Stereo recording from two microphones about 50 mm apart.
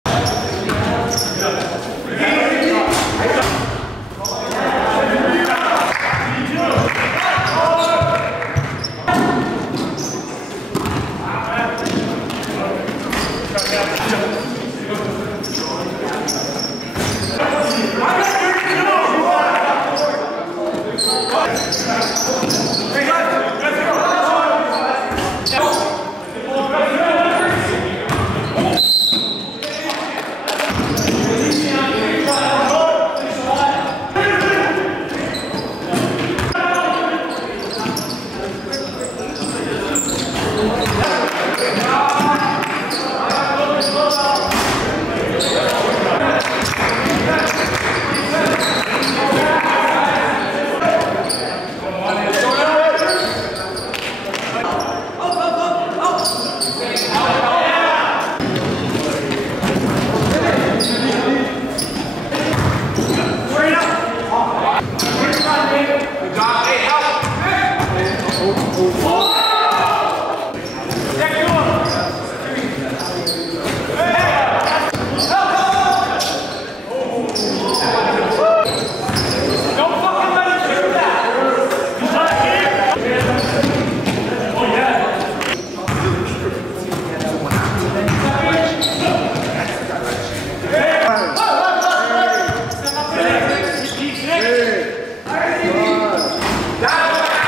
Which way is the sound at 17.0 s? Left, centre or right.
Centre.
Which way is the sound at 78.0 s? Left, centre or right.
Centre.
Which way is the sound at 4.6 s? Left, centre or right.
Centre.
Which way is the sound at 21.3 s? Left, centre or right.
Centre.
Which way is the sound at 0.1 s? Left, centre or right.
Centre.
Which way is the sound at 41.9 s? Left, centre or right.
Centre.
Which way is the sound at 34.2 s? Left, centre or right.
Centre.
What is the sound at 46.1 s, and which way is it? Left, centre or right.
Basketball bounce, centre.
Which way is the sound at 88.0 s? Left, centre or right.
Centre.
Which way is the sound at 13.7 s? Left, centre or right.
Centre.